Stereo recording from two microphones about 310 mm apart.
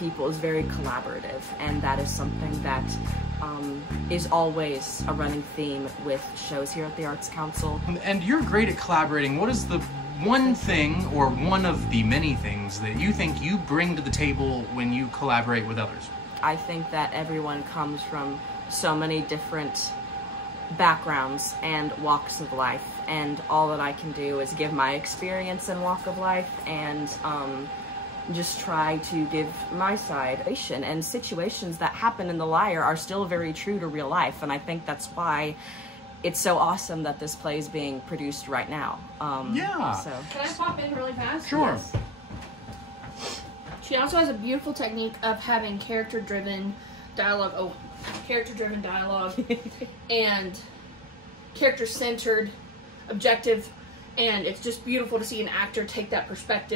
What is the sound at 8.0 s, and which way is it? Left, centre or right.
Speech, centre.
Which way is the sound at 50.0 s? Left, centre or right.
Centre.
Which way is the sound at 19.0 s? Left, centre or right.
Centre.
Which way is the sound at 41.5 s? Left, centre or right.
Centre.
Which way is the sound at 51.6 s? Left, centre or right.
Centre.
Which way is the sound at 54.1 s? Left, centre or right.
Centre.